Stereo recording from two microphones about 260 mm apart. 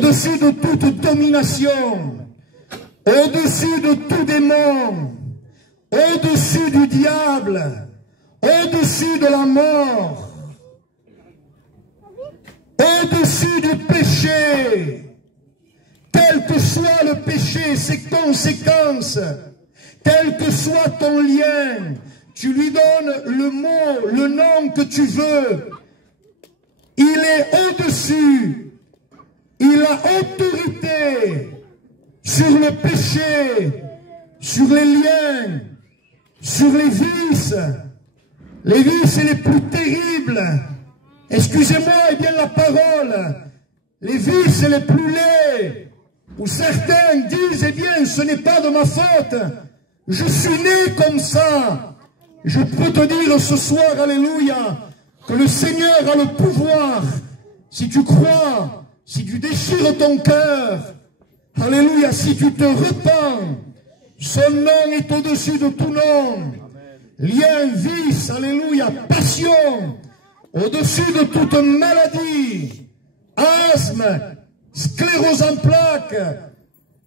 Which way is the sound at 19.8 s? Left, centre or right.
Left.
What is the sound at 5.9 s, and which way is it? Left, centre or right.
A man's voice, left.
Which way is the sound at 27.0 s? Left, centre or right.
Left.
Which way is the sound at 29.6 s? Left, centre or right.
Left.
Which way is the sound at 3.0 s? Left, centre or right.
Left.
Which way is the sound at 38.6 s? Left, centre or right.
Left.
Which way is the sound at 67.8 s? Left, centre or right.
Left.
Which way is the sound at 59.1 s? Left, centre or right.
Left.